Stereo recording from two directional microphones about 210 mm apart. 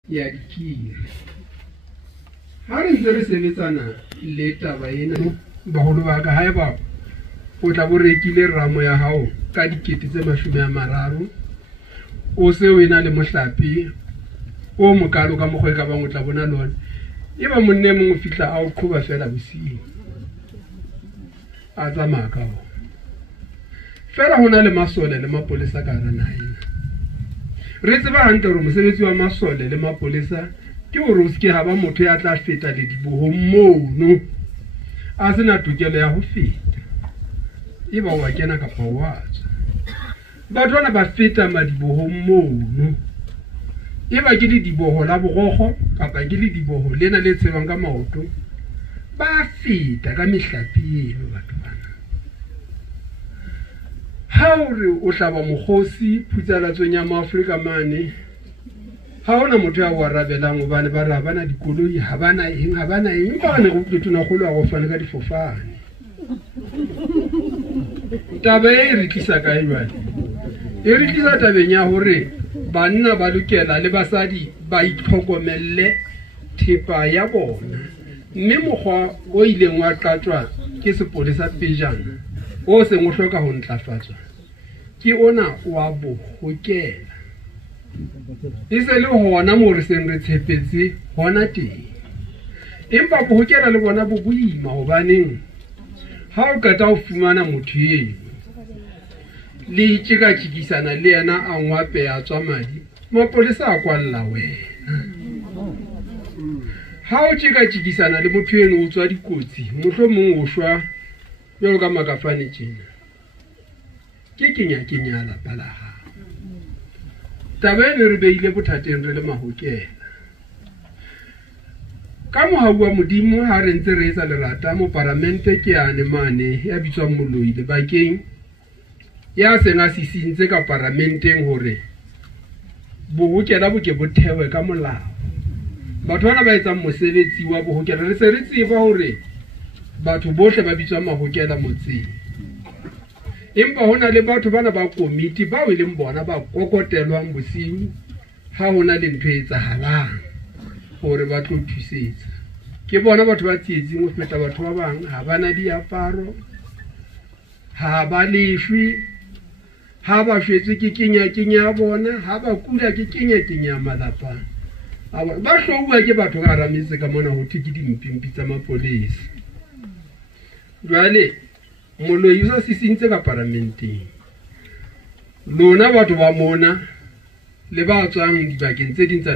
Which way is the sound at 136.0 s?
20° right (ahead or behind).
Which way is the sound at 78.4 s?
20° right (ahead or behind).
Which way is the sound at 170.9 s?
20° right (ahead or behind).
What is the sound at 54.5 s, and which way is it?
A woman's voice, 20° right (ahead or behind).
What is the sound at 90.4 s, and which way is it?
A man's voice, 20° right (ahead or behind).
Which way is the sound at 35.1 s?
25° right (ahead or behind).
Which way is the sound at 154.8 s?
20° right (ahead or behind).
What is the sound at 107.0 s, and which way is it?
A man's voice, 20° right (ahead or behind).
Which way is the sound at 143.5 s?
20° right (ahead or behind).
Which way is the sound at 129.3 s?
20° right (ahead or behind).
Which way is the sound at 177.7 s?
20° right (ahead or behind).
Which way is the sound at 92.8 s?
20° right (ahead or behind).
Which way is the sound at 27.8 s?
20° right (ahead or behind).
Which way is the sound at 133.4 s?
20° right (ahead or behind).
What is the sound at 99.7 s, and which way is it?
A man's voice, 20° right (ahead or behind).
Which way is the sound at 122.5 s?
20° right (ahead or behind).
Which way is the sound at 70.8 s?
20° right (ahead or behind).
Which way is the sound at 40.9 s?
20° right (ahead or behind).